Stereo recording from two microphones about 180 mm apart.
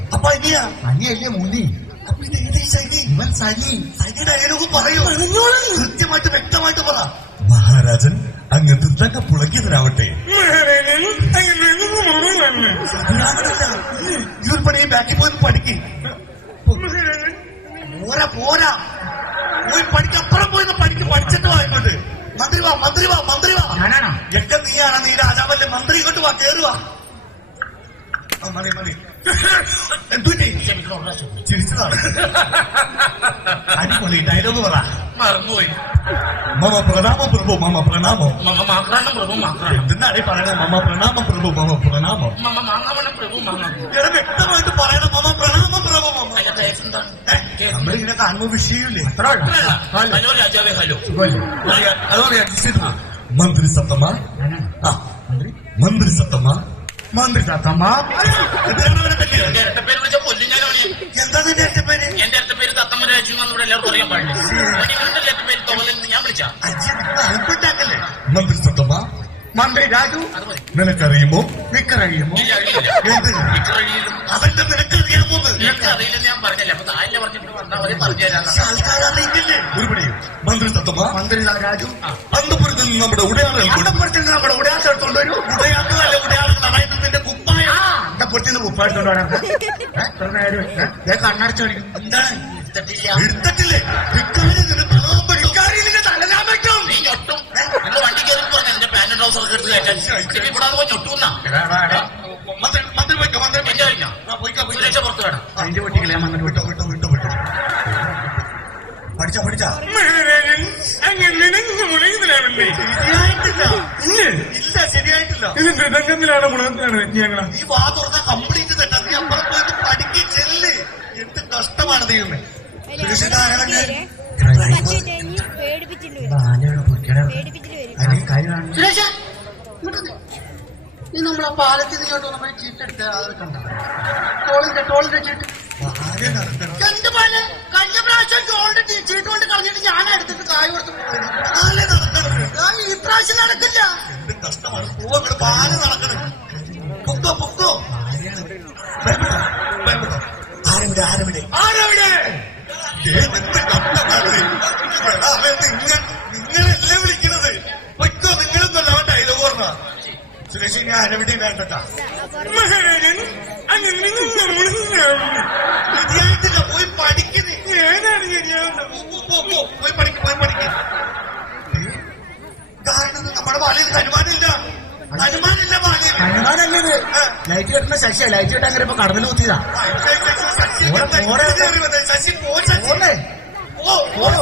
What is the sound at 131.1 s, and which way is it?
A man's voice, 15° left (ahead or behind).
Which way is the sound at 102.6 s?
15° left (ahead or behind).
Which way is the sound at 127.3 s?
40° right (ahead or behind).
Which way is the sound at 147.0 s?
15° left (ahead or behind).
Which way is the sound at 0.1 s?
15° left (ahead or behind).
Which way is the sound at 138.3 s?
15° left (ahead or behind).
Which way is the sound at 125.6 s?
35° right (ahead or behind).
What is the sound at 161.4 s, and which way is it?
Speech, 15° left (ahead or behind).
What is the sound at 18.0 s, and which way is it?
A man's voice, 15° left (ahead or behind).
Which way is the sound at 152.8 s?
15° left (ahead or behind).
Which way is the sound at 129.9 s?
15° left (ahead or behind).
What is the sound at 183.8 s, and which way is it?
Basketball bounce, 15° left (ahead or behind).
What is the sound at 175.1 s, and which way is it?
A man's voice, 15° left (ahead or behind).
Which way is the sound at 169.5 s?
15° left (ahead or behind).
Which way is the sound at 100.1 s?
15° left (ahead or behind).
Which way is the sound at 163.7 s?
15° left (ahead or behind).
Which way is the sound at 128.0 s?
15° left (ahead or behind).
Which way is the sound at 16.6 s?
15° left (ahead or behind).